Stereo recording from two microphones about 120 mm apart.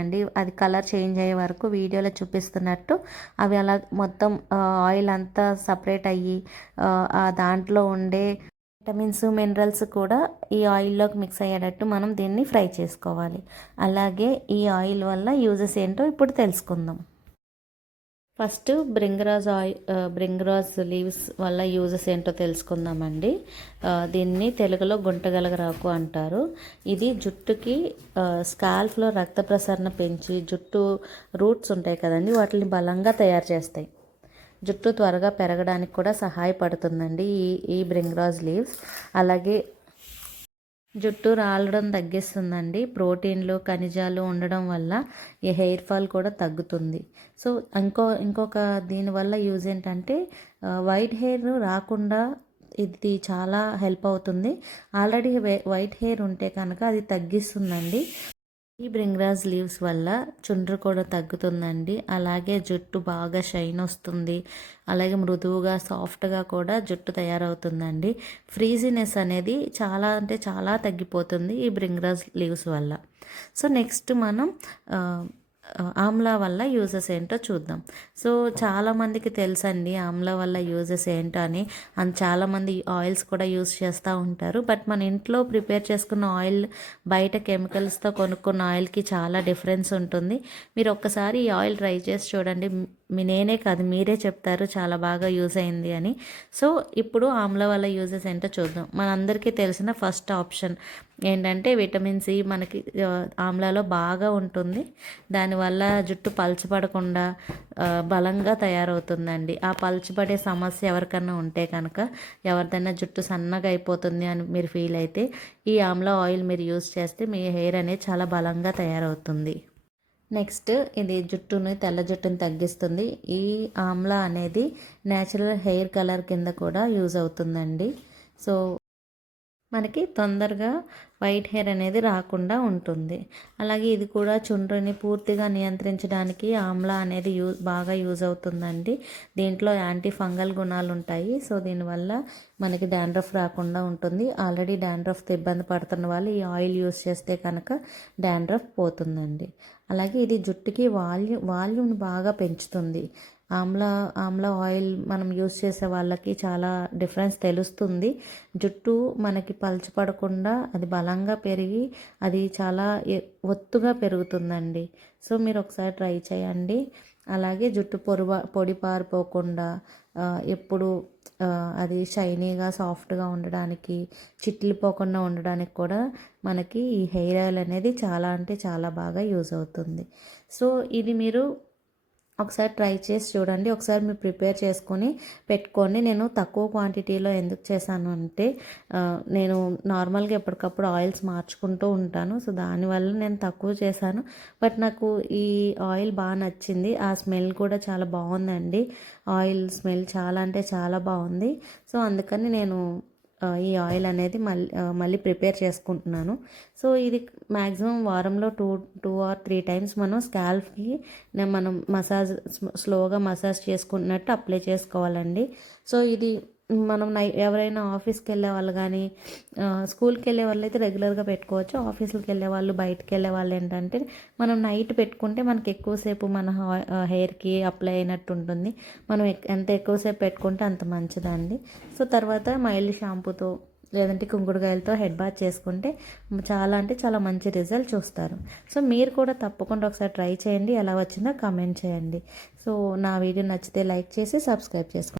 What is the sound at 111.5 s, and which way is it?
A woman's voice, 15° right (ahead or behind).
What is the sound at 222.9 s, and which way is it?
Speech, 15° right (ahead or behind).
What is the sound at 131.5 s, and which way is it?
A woman's voice, 25° right (ahead or behind).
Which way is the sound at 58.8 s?
20° right (ahead or behind).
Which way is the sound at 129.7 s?
25° right (ahead or behind).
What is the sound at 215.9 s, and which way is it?
Speech, 30° right (ahead or behind).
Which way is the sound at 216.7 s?
20° right (ahead or behind).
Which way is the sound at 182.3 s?
20° right (ahead or behind).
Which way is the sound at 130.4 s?
15° right (ahead or behind).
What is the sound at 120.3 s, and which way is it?
A woman's voice, 25° right (ahead or behind).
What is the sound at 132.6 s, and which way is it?
A woman's voice, 15° right (ahead or behind).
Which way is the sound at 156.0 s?
15° right (ahead or behind).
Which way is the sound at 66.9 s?
15° right (ahead or behind).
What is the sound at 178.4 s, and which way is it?
A woman's voice, 20° right (ahead or behind).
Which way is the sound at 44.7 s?
15° right (ahead or behind).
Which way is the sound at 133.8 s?
15° right (ahead or behind).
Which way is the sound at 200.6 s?
20° right (ahead or behind).